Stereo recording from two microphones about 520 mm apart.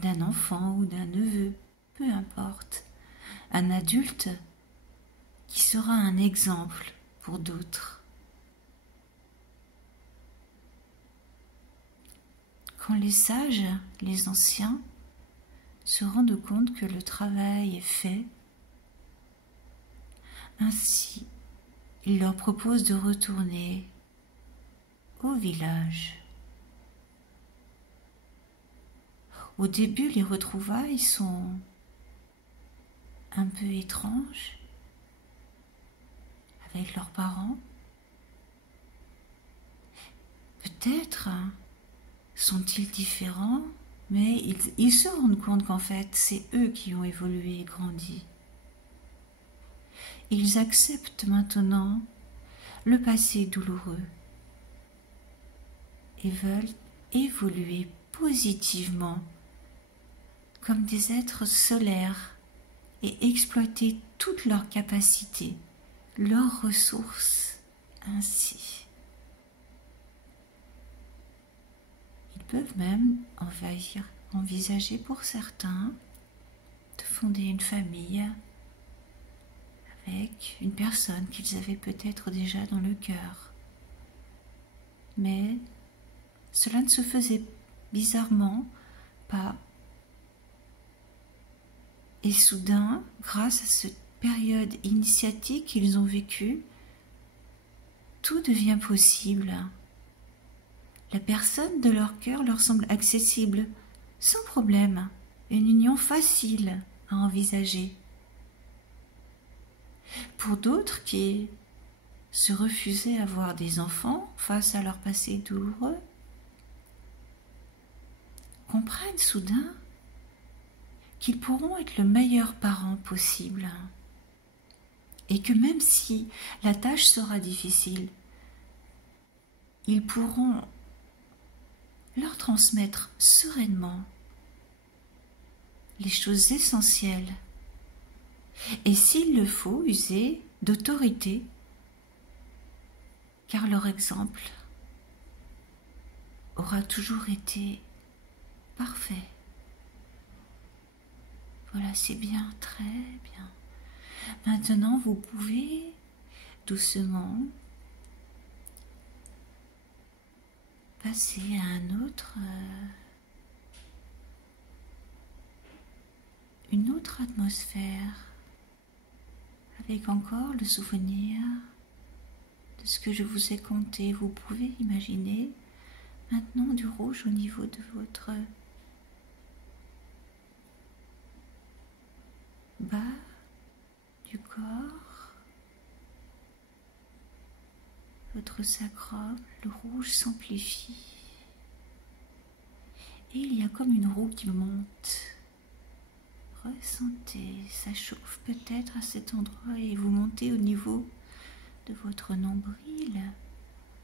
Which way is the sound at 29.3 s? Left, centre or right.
Left.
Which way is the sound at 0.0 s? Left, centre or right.
Left.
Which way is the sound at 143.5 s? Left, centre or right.
Left.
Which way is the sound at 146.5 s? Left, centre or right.
Left.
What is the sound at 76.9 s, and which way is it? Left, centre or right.
A woman's voice, left.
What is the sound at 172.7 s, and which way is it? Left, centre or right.
Speech, left.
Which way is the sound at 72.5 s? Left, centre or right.
Left.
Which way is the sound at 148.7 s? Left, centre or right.
Left.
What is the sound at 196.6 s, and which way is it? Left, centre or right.
Speech, left.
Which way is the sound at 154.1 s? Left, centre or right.
Left.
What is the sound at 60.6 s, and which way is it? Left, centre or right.
Speech, left.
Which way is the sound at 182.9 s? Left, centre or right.
Left.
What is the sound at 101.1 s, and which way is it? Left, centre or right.
Speech, left.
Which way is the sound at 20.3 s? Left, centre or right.
Left.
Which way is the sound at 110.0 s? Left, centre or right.
Left.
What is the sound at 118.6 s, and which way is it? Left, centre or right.
Speech, left.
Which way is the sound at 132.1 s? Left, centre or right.
Left.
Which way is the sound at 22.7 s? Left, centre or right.
Left.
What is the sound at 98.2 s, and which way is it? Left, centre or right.
Speech, left.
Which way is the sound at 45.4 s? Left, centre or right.
Left.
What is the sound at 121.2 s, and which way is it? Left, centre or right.
Speech, left.